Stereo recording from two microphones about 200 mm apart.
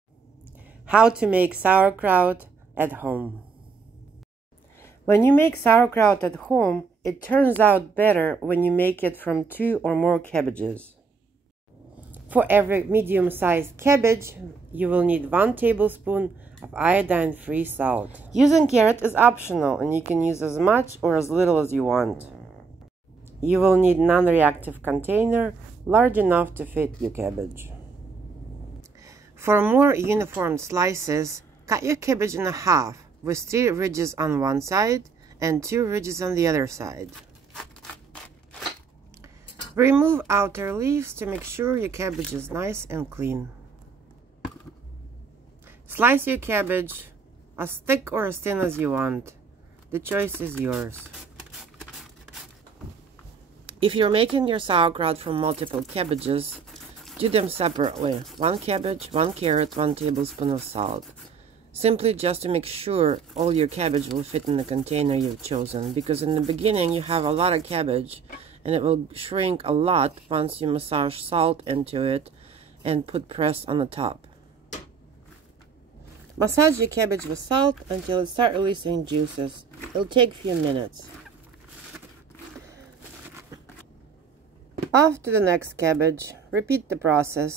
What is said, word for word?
How to make sauerkraut at home. When you make sauerkraut at home, it turns out better when you make it from two or more cabbages. For every medium-sized cabbage, you will need one tablespoon of iodine-free salt. Using carrot is optional, and you can use as much or as little as you want. You will need a non-reactive container large enough to fit your cabbage. For more uniform slices, cut your cabbage in half with three ridges on one side and two ridges on the other side. Remove outer leaves to make sure your cabbage is nice and clean. Slice your cabbage as thick or as thin as you want. The choice is yours. If you're making your sauerkraut from multiple cabbages, do them separately. One cabbage, one carrot, one tablespoon of salt. Simply just to make sure all your cabbage will fit in the container you've chosen, because in the beginning you have a lot of cabbage and it will shrink a lot once you massage salt into it and put press on the top. Massage your cabbage with salt until it starts releasing juices. It'll take a few minutes. Off to the next cabbage. Repeat the process.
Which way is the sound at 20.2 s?
15° left (ahead or behind).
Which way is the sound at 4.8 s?
10° left (ahead or behind).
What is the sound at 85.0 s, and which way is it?
Speech, 15° right (ahead or behind).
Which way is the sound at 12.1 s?
10° right (ahead or behind).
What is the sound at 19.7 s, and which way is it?
A woman's voice, 10° right (ahead or behind).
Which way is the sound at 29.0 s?
10° right (ahead or behind).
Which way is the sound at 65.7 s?
30° right (ahead or behind).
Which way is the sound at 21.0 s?
Centre (ahead or behind).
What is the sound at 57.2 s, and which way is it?
A woman's voice, 30° right (ahead or behind).